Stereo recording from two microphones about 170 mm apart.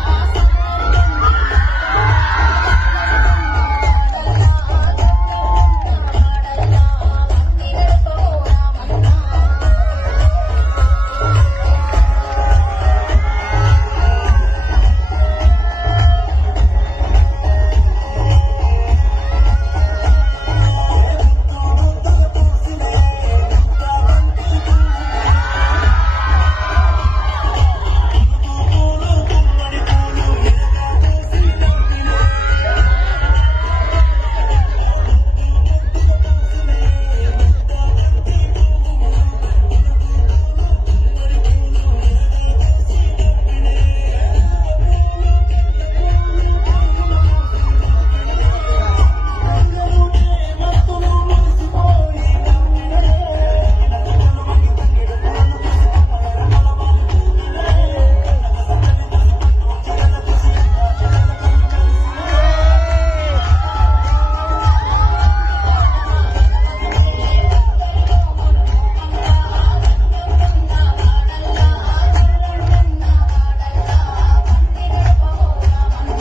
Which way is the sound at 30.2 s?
60° left (ahead or behind).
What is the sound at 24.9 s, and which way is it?
Music, centre (ahead or behind).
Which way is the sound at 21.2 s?
20° left (ahead or behind).